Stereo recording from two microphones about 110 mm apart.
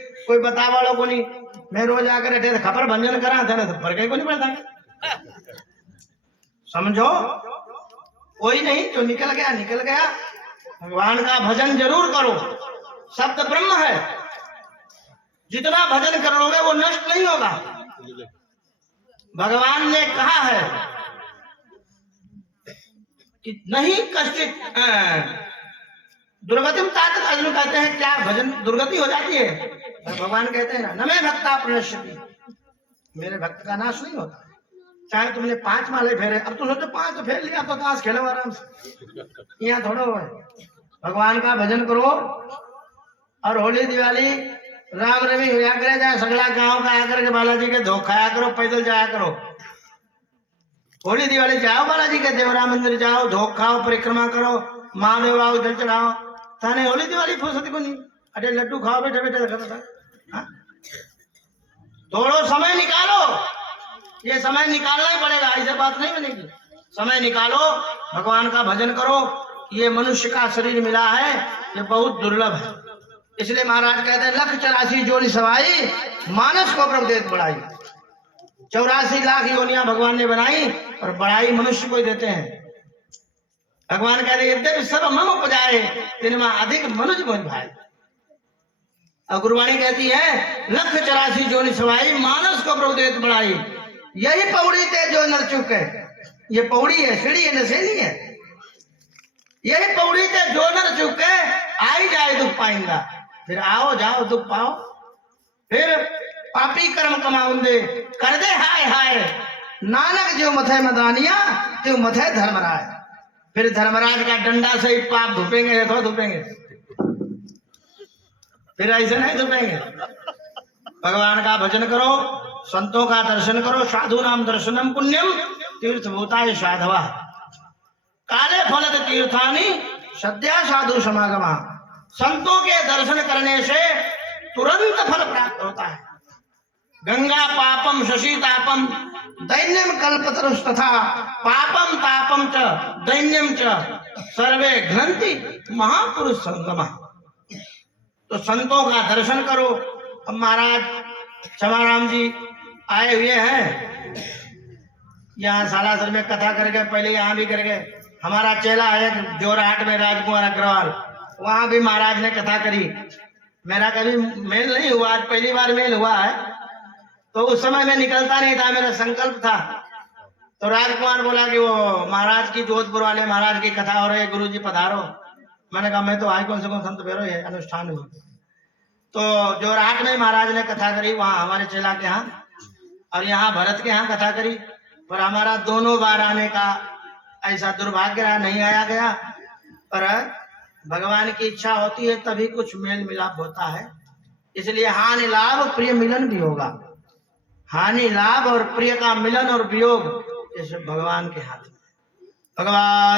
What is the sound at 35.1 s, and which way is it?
Speech, 40° left (ahead or behind).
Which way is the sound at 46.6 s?
40° left (ahead or behind).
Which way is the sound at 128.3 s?
60° left (ahead or behind).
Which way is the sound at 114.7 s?
40° left (ahead or behind).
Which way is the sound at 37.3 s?
Centre (ahead or behind).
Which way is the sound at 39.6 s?
40° left (ahead or behind).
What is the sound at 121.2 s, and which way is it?
A man's voice, 50° left (ahead or behind).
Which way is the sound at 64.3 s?
50° left (ahead or behind).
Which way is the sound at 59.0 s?
45° left (ahead or behind).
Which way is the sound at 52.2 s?
35° left (ahead or behind).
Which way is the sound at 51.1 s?
Centre (ahead or behind).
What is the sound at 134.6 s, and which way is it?
A man's voice, centre (ahead or behind).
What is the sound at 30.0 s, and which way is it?
A man's voice, 10° left (ahead or behind).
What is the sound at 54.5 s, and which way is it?
A man's voice, centre (ahead or behind).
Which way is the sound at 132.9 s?
50° left (ahead or behind).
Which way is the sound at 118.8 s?
50° left (ahead or behind).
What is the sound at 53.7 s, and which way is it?
Speech, 40° left (ahead or behind).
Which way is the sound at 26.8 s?
45° left (ahead or behind).